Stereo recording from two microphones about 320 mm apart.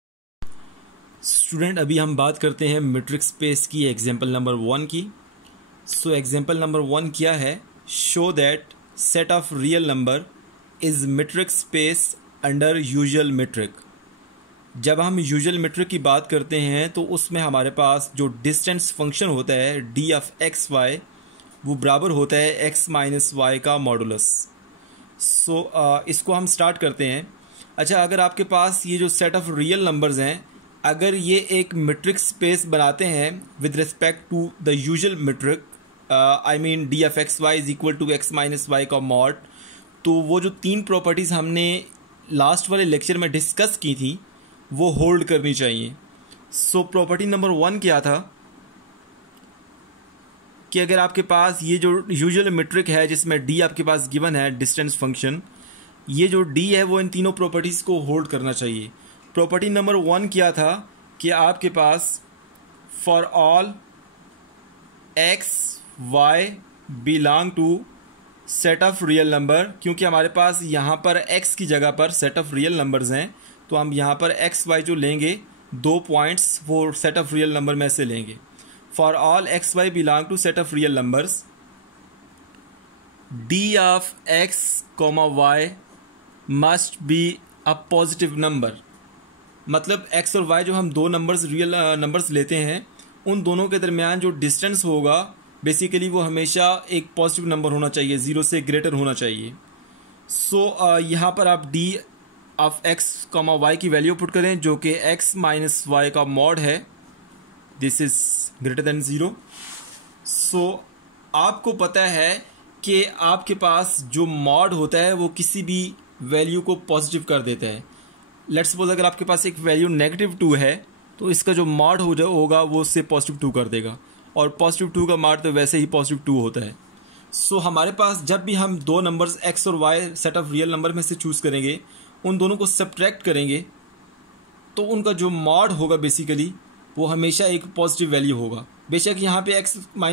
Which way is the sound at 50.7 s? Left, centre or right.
Right.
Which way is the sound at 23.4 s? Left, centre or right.
Right.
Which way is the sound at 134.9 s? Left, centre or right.
Centre.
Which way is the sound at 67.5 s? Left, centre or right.
Right.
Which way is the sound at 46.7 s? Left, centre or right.
Right.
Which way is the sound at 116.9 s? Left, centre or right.
Right.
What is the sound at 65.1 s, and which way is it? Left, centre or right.
Speech, right.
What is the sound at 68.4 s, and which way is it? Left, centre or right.
Speech, right.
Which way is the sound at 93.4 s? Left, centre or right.
Right.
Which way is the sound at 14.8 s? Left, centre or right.
Right.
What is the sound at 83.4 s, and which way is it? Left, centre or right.
Speech, right.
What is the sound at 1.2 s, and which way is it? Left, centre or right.
A man's voice, right.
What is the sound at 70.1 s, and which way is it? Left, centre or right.
Speech, right.